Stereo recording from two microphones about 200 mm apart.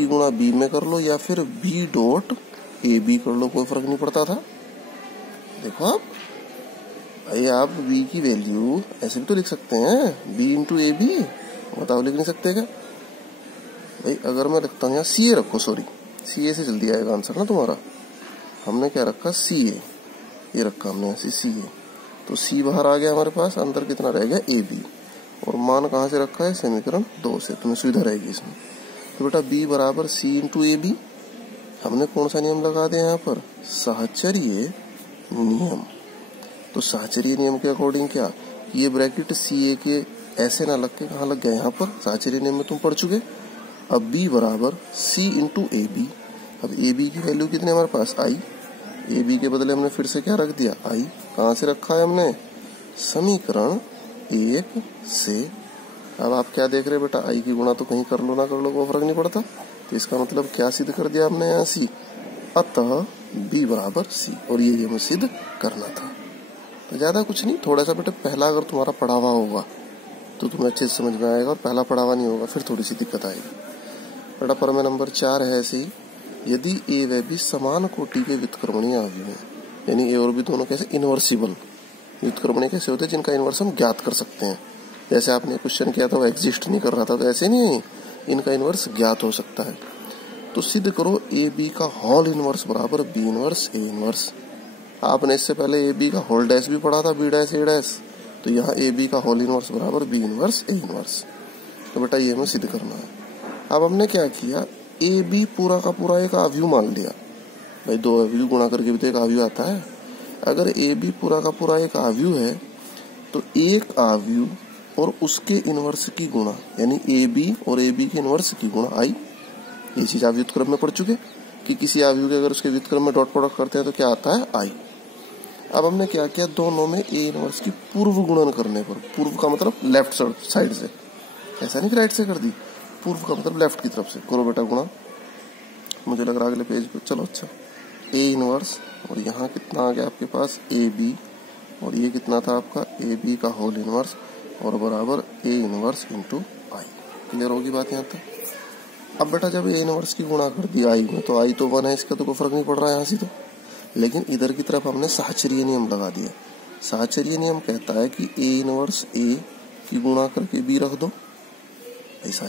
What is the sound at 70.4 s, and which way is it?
Speech, 25° left (ahead or behind).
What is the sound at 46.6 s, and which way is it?
Speech, 20° left (ahead or behind).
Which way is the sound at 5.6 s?
25° left (ahead or behind).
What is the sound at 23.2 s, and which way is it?
Speech, 25° left (ahead or behind).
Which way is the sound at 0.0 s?
30° left (ahead or behind).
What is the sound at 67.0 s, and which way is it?
Speech, 25° left (ahead or behind).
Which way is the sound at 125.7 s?
25° left (ahead or behind).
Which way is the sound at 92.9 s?
25° left (ahead or behind).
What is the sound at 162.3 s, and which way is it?
A man's voice, 30° left (ahead or behind).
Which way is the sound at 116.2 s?
25° left (ahead or behind).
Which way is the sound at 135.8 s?
25° left (ahead or behind).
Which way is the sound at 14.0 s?
20° left (ahead or behind).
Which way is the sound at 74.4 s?
25° left (ahead or behind).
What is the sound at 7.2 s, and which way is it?
Speech, 25° left (ahead or behind).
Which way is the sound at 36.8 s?
25° left (ahead or behind).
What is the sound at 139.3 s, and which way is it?
A man's voice, 25° left (ahead or behind).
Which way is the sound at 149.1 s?
25° left (ahead or behind).